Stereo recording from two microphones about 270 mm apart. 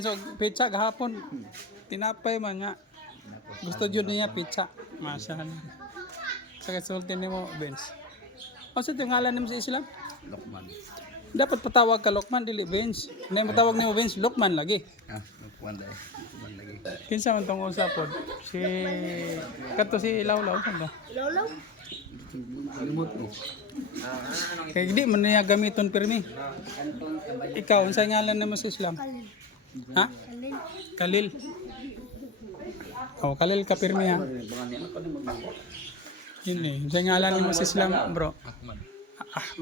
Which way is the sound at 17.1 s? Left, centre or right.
Left.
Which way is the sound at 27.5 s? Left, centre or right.
Left.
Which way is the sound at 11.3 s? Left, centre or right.
Centre.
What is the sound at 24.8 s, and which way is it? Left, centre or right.
Speech, left.